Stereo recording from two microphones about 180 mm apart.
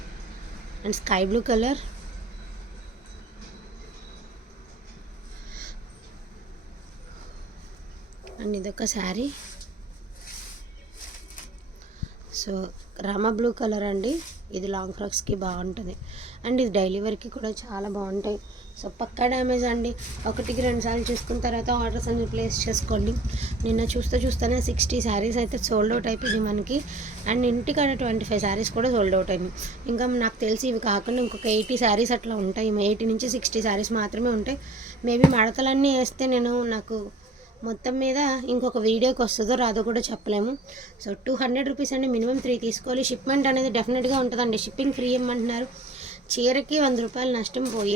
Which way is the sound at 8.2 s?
50° right (ahead or behind).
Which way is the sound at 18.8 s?
35° right (ahead or behind).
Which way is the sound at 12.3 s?
40° right (ahead or behind).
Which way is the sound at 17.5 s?
20° right (ahead or behind).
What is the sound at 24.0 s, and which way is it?
A woman's voice, 40° right (ahead or behind).